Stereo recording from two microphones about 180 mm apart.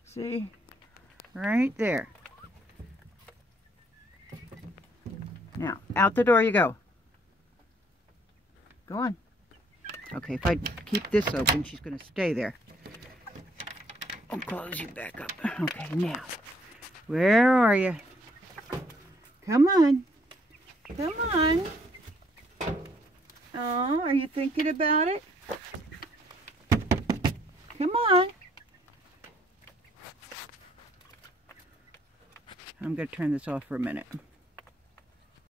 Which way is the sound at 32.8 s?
10° right (ahead or behind).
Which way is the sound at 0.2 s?
25° left (ahead or behind).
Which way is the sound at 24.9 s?
35° right (ahead or behind).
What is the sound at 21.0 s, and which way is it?
Speech, 30° right (ahead or behind).